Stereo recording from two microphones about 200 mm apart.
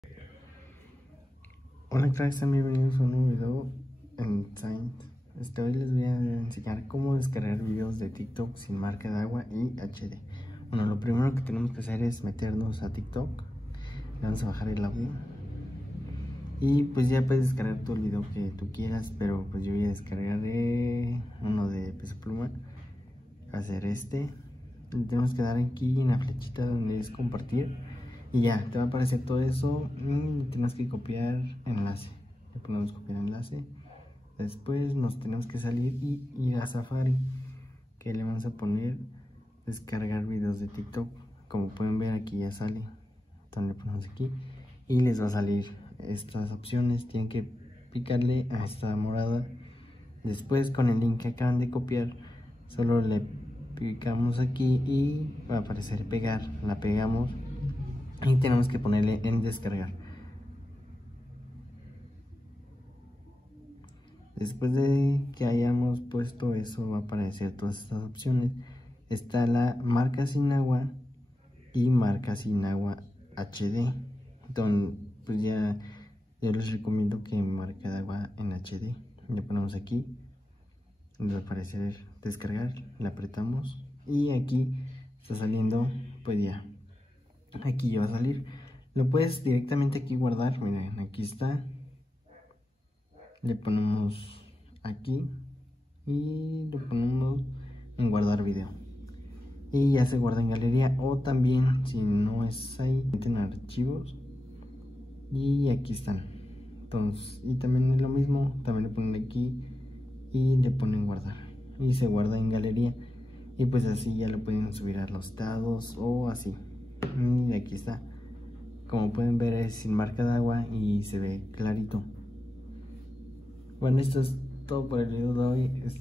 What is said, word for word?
Hola cracks, bienvenidos a un nuevo video en Saint. Este, hoy les voy a enseñar cómo descargar videos de TikTok sin marca de agua y H D. Bueno, lo primero que tenemos que hacer es meternos a TikTok. Le vamos a bajar el audio y pues ya puedes descargar todo el video que tú quieras, pero pues yo voy a descargar uno de Peso Pluma. Va a ser este. Le tenemos que dar aquí en la flechita donde es compartir y ya te va a aparecer todo eso. Y tenemos que copiar enlace. Le ponemos copiar enlace. Después nos tenemos que salir y ir a Safari, que le vamos a poner descargar videos de TikTok. Como pueden ver, aquí ya sale. Entonces le ponemos aquí y les va a salir estas opciones. Tienen que picarle a esta morada. Después, con el link que acaban de copiar, solo le picamos aquí y va a aparecer pegar. La pegamos y tenemos que ponerle en descargar. Después de que hayamos puesto eso, va a aparecer todas estas opciones. Está la marca sin agua y marca sin agua H D. Entonces pues ya yo les recomiendo que marca de agua en H D. Le ponemos aquí, nos va a aparecer descargar, le apretamos y aquí está saliendo, pues ya aquí ya va a salir. Lo puedes directamente aquí guardar. Miren, aquí está. Le ponemos aquí y lo ponemos en guardar video y ya se guarda en galería, o también si no es ahí, en archivos y aquí están. Entonces, y también es lo mismo, también le ponen aquí y le ponen guardar y se guarda en galería, y pues así ya lo pueden subir a los estados o así. Y aquí está, como pueden ver es sin marca de agua y se ve clarito. Bueno, esto es todo por el video de hoy.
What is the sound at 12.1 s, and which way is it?
A man's voice, 20° left (ahead or behind).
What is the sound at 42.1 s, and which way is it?
Speech, 25° left (ahead or behind).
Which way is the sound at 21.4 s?
25° left (ahead or behind).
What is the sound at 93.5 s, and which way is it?
Speech, 25° left (ahead or behind).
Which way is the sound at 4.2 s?
25° left (ahead or behind).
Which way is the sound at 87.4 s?
25° left (ahead or behind).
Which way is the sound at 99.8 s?
25° left (ahead or behind).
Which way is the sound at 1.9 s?
15° left (ahead or behind).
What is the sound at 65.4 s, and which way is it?
Speech, 20° left (ahead or behind).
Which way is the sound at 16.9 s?
15° left (ahead or behind).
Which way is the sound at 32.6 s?
25° left (ahead or behind).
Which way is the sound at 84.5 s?
25° left (ahead or behind).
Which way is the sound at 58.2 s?
25° left (ahead or behind).